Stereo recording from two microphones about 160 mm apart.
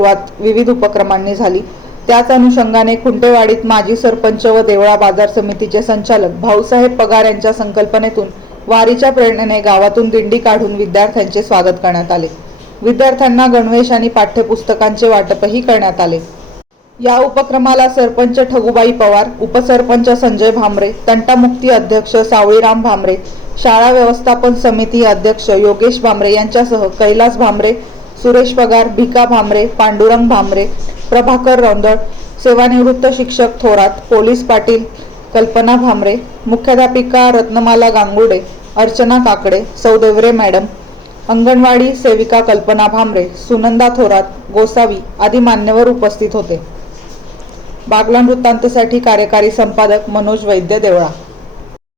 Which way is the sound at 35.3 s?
30° right (ahead or behind).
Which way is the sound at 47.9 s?
30° right (ahead or behind).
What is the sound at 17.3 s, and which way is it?
A woman's voice, 30° right (ahead or behind).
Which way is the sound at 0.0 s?
25° right (ahead or behind).